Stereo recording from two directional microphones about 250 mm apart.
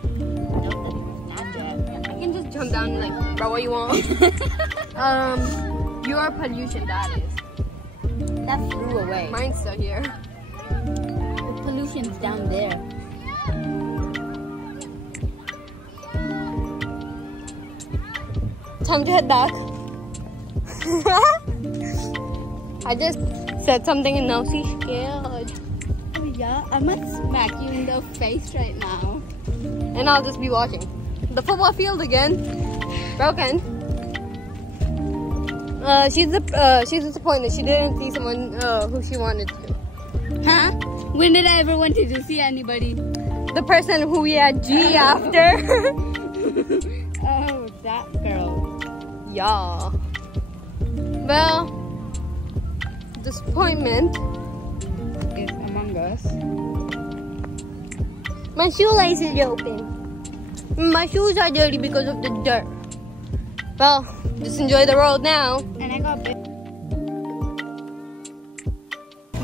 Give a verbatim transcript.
I can just jump down and like, bro, what you want? um, your pollution, that is. That flew away. Mine's still here. The pollution's down there. Time to head back. I just said something and now she's scared. Oh yeah, I might smack you in the face right now. And I'll just be watching. The football field again. Broken. Uh, she's uh, she's disappointed. She didn't see someone uh, who she wanted to. Huh? When did I ever want to see anybody? The person who we had G after. Oh, that girl. Yeah. Well, disappointment is among us. My shoelace is open. My shoes are dirty because of the dirt. Well, just enjoy the road now. And I got bit.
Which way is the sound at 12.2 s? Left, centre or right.
Right.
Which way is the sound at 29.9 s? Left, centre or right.
Centre.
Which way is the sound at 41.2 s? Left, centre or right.
Left.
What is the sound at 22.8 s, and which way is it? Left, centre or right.
Speech, centre.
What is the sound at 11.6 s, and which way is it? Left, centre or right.
Music, centre.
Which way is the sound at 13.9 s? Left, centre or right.
Centre.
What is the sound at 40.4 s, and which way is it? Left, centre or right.
Music, left.